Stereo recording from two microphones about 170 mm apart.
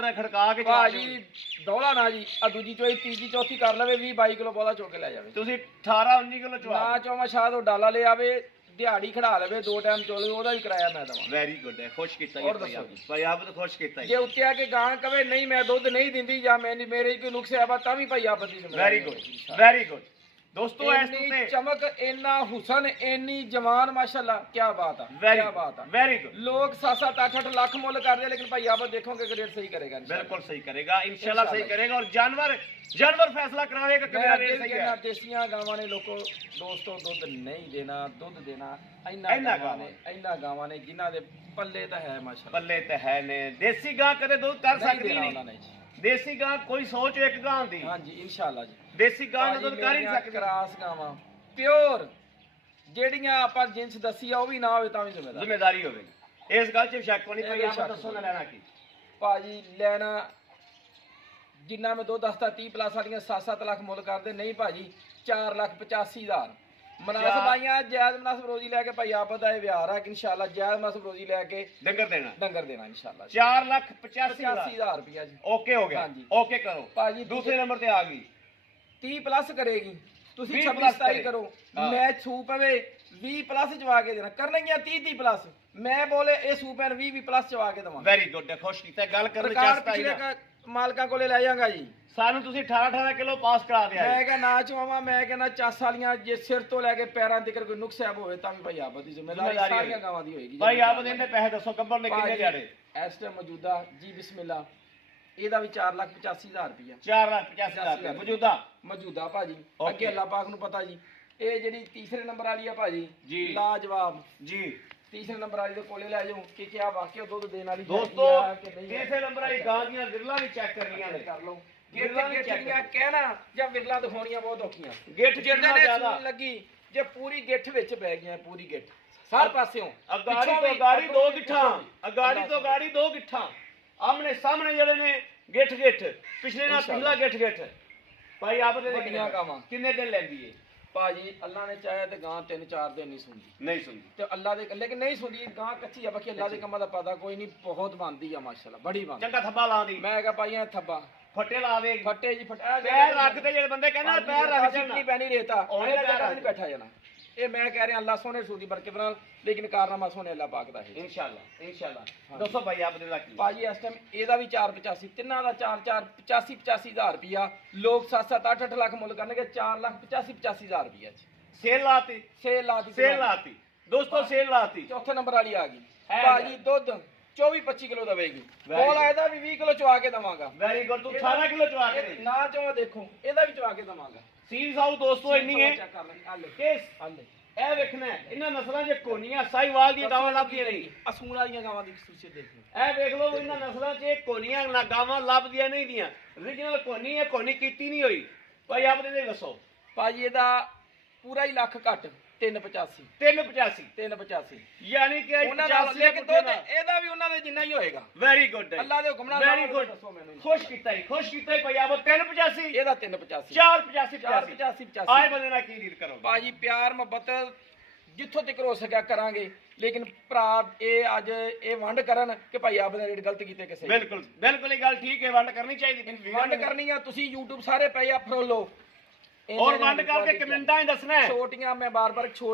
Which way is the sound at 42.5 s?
10° left (ahead or behind).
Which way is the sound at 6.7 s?
35° left (ahead or behind).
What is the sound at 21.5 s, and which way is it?
Speech, 35° left (ahead or behind).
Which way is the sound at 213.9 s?
10° left (ahead or behind).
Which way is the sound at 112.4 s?
45° left (ahead or behind).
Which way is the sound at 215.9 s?
85° left.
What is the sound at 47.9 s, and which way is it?
A man's voice, 40° left (ahead or behind).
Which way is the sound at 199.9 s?
40° left (ahead or behind).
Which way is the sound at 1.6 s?
35° left (ahead or behind).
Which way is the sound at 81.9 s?
45° left (ahead or behind).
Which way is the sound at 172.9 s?
10° left (ahead or behind).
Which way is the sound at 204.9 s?
10° left (ahead or behind).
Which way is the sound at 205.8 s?
40° left (ahead or behind).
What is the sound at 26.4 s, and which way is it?
A man's voice, 35° left (ahead or behind).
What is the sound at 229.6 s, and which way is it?
A man's voice, 10° left (ahead or behind).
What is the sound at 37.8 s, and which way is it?
A man's voice, 40° left (ahead or behind).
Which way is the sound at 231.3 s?
35° left (ahead or behind).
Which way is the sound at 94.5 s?
30° left (ahead or behind).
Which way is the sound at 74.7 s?
45° left (ahead or behind).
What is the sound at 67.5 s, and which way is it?
A man's voice, 35° left (ahead or behind).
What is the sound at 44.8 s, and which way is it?
A man's voice, 35° left (ahead or behind).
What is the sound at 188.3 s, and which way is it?
A man's voice, 10° left (ahead or behind).